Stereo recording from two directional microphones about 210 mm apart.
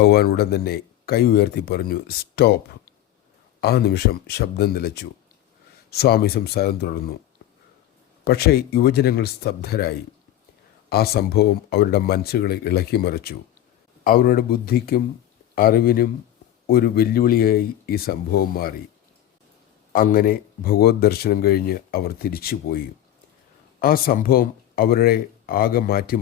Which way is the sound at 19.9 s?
40° left (ahead or behind).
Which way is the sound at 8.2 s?
50° left (ahead or behind).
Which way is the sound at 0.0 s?
50° left (ahead or behind).